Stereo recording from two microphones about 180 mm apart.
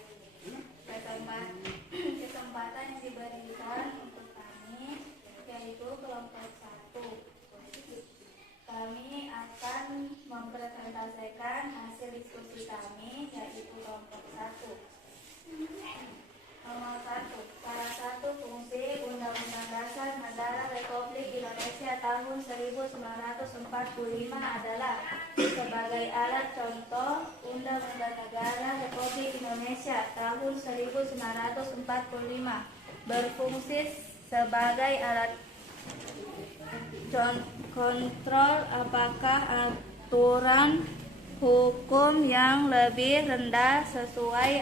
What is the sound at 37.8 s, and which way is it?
A woman's voice, 30° left (ahead or behind).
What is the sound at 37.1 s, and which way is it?
A woman's voice, 20° left (ahead or behind).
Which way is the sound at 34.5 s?
5° left (ahead or behind).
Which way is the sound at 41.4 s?
25° left (ahead or behind).